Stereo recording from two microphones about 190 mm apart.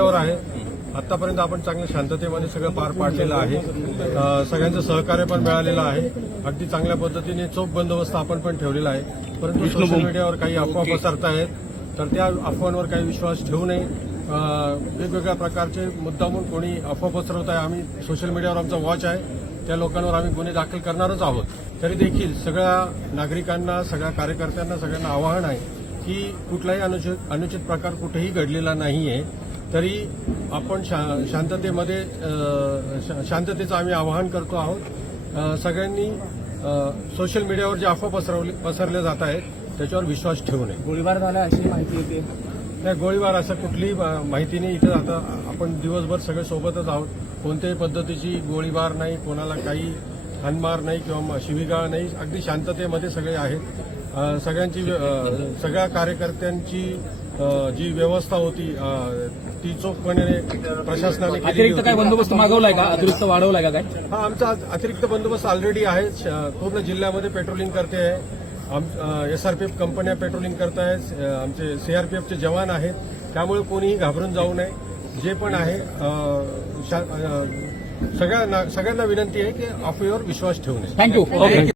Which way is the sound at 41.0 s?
35° left (ahead or behind).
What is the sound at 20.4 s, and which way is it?
Speech, 5° right (ahead or behind).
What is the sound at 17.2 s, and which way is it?
Speech, 5° right (ahead or behind).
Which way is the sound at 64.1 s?
Centre (ahead or behind).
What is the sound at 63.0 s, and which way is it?
A man's voice, 15° left (ahead or behind).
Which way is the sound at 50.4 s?
5° right (ahead or behind).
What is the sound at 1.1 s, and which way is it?
A man's voice, 5° right (ahead or behind).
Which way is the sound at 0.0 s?
10° right (ahead or behind).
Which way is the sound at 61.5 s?
35° left (ahead or behind).